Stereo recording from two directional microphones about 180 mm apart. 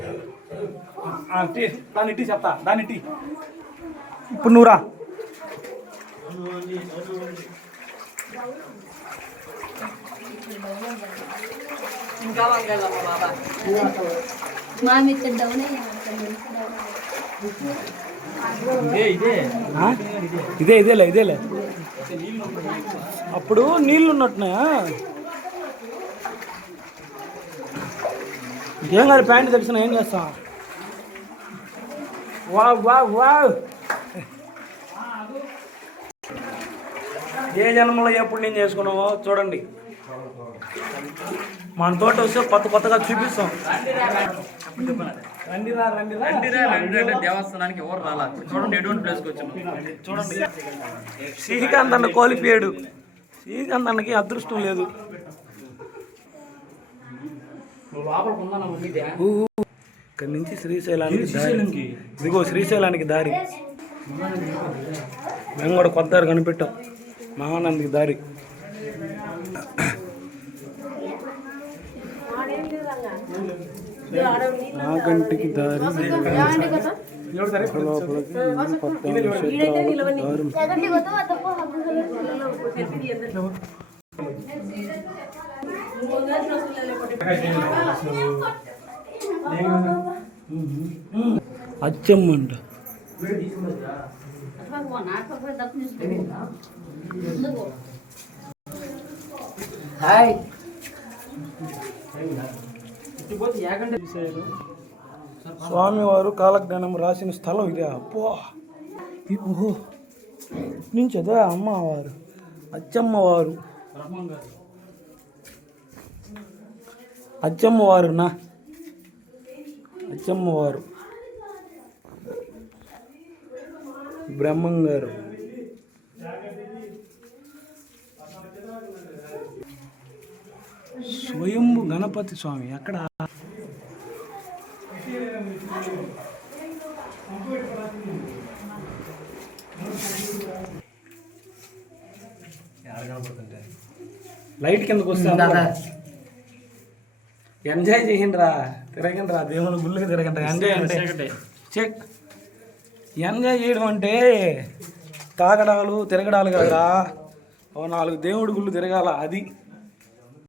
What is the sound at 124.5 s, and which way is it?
Speech, 20° right (ahead or behind).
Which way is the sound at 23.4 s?
35° right (ahead or behind).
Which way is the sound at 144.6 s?
10° left (ahead or behind).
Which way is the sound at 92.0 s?
50° right (ahead or behind).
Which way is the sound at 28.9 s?
20° right (ahead or behind).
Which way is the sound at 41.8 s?
5° left (ahead or behind).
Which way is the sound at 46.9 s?
15° right (ahead or behind).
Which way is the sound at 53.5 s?
15° right (ahead or behind).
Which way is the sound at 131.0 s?
Centre (ahead or behind).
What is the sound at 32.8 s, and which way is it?
Speech, 20° right (ahead or behind).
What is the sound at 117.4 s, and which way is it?
Speech, 20° right (ahead or behind).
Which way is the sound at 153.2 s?
5° left (ahead or behind).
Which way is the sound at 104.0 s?
55° right (ahead or behind).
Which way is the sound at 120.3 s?
25° right (ahead or behind).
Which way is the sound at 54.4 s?
25° right (ahead or behind).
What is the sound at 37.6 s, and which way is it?
A man's voice, 15° left (ahead or behind).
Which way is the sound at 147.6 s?
15° left (ahead or behind).